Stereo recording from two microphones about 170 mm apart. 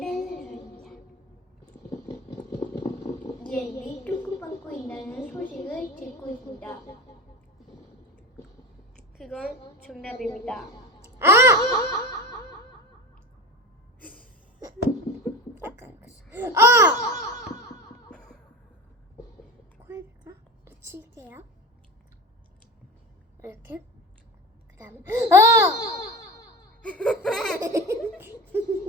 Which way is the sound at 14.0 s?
10° left (ahead or behind).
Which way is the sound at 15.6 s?
15° right (ahead or behind).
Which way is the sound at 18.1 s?
5° left (ahead or behind).